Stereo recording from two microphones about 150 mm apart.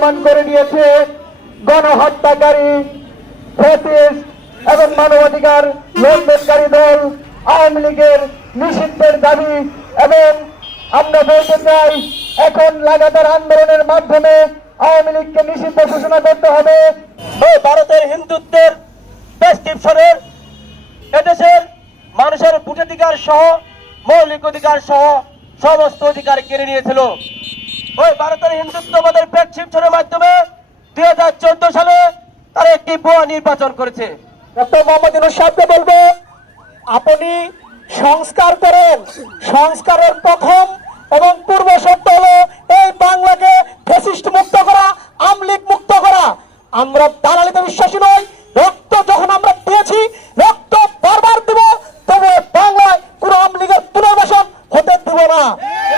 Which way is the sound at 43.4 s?
45° left (ahead or behind).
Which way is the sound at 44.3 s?
30° left (ahead or behind).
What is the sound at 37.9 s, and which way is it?
A man's voice, 50° left (ahead or behind).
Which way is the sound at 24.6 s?
20° left (ahead or behind).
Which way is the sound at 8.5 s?
20° left (ahead or behind).